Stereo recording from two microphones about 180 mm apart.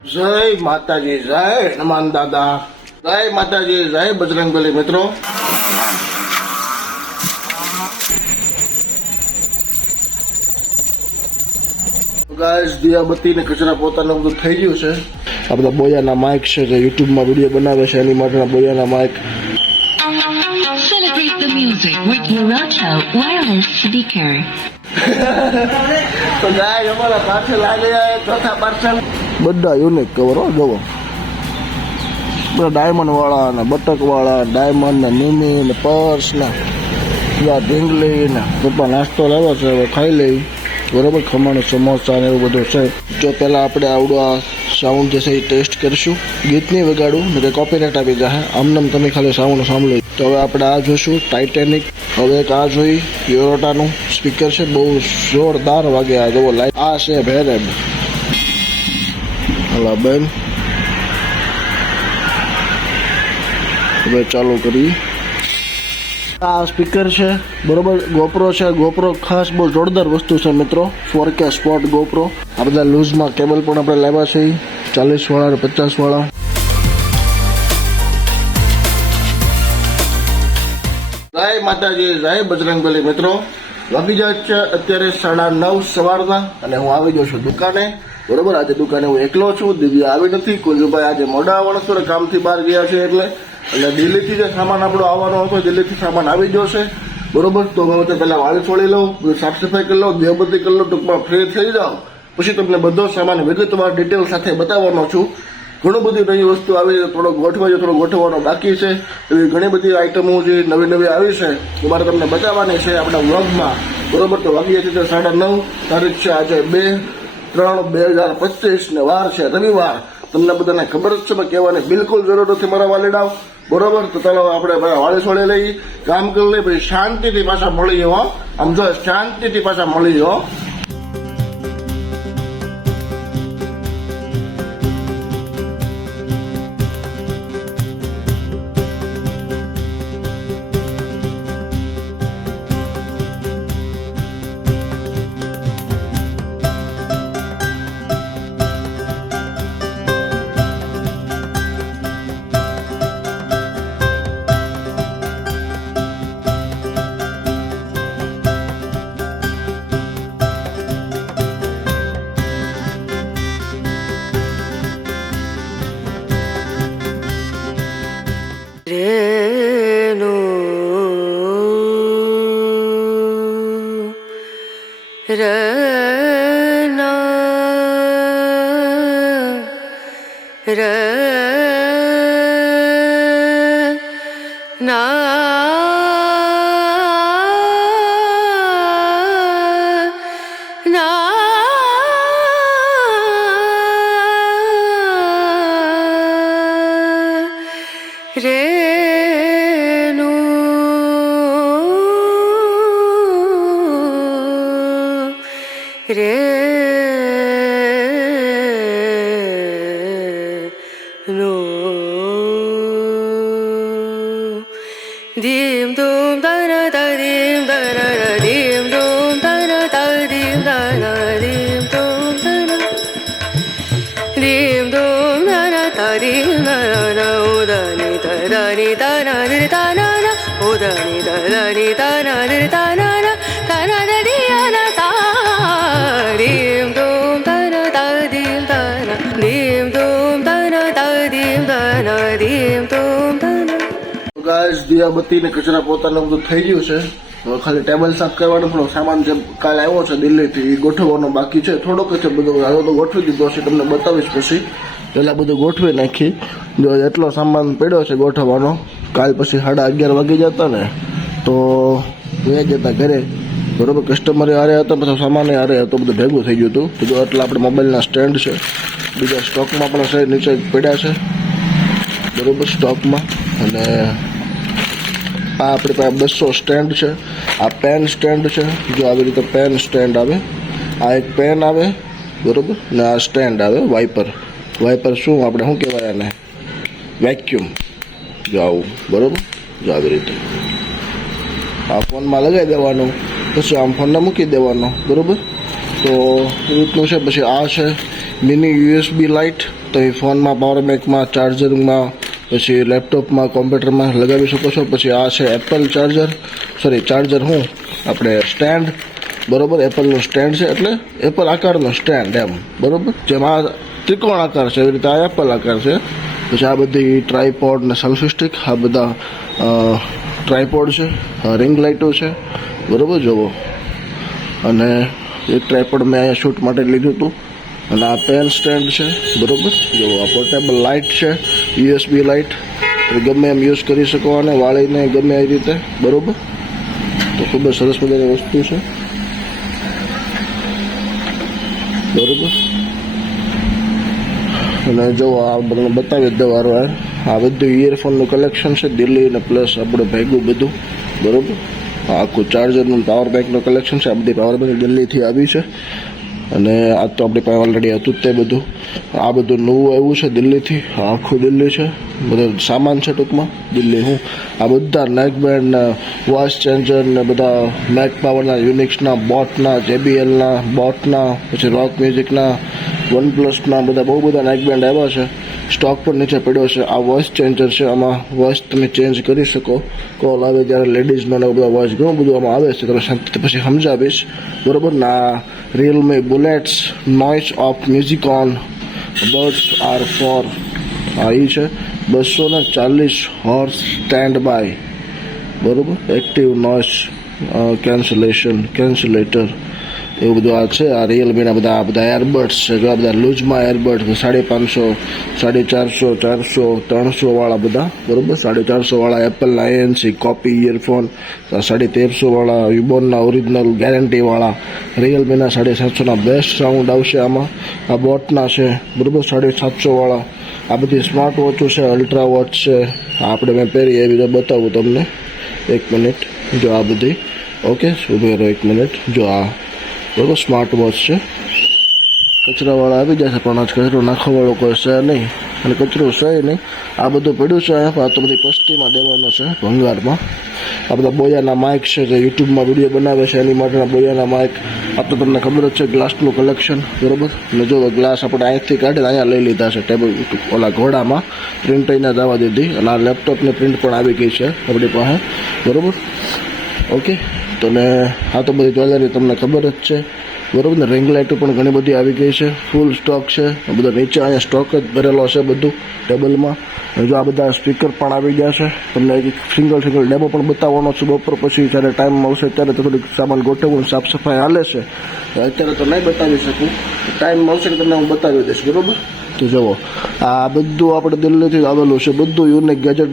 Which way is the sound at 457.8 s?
15° right (ahead or behind).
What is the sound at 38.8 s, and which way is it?
Speech, 10° left (ahead or behind).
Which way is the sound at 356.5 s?
Centre (ahead or behind).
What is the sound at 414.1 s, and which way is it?
A man's voice, 5° right (ahead or behind).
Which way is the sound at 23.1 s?
10° right (ahead or behind).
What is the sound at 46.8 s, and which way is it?
Speech, centre (ahead or behind).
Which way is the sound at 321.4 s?
Centre (ahead or behind).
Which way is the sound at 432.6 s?
5° left (ahead or behind).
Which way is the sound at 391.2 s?
10° right (ahead or behind).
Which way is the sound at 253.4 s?
10° right (ahead or behind).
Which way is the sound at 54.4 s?
15° right (ahead or behind).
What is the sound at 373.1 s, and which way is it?
A man's voice, 10° right (ahead or behind).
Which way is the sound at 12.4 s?
10° right (ahead or behind).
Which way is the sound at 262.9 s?
15° left (ahead or behind).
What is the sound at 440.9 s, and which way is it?
A man's voice, centre (ahead or behind).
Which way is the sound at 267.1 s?
Centre (ahead or behind).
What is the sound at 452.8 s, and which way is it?
A man's voice, 5° right (ahead or behind).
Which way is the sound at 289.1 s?
Centre (ahead or behind).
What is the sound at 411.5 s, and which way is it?
Speech, centre (ahead or behind).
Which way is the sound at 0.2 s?
10° right (ahead or behind).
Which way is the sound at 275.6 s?
Centre (ahead or behind).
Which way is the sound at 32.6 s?
10° left (ahead or behind).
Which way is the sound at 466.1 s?
15° right (ahead or behind).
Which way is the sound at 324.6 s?
5° right (ahead or behind).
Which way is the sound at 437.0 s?
10° left (ahead or behind).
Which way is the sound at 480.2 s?
5° left (ahead or behind).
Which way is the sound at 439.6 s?
20° left (ahead or behind).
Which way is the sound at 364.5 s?
Centre (ahead or behind).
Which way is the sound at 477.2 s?
10° right (ahead or behind).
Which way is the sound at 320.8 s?
15° left (ahead or behind).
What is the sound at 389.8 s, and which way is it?
A man's voice, centre (ahead or behind).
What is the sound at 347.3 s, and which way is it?
Speech, centre (ahead or behind).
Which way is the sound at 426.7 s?
5° right (ahead or behind).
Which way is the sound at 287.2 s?
Centre (ahead or behind).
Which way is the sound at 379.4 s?
25° right (ahead or behind).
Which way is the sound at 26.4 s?
10° right (ahead or behind).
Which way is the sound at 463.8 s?
Centre (ahead or behind).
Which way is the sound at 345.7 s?
10° right (ahead or behind).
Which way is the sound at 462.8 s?
10° left (ahead or behind).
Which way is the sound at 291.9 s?
Centre (ahead or behind).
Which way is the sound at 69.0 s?
5° right (ahead or behind).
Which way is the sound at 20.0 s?
15° right (ahead or behind).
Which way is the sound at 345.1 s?
20° right (ahead or behind).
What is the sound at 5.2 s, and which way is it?
Vehicle, centre (ahead or behind).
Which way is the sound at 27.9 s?
10° right (ahead or behind).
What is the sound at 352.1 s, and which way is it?
Speech, centre (ahead or behind).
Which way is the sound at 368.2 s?
5° right (ahead or behind).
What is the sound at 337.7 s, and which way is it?
Speech, centre (ahead or behind).